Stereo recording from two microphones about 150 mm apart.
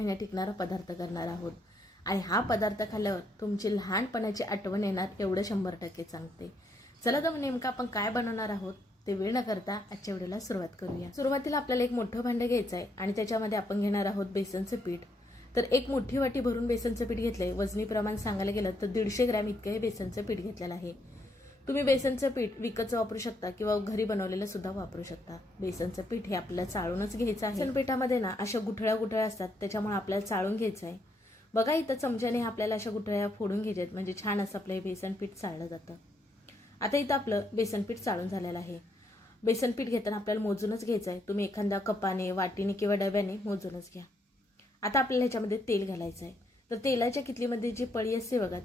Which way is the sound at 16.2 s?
20° left (ahead or behind).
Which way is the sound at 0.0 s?
25° left (ahead or behind).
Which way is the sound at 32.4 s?
20° left (ahead or behind).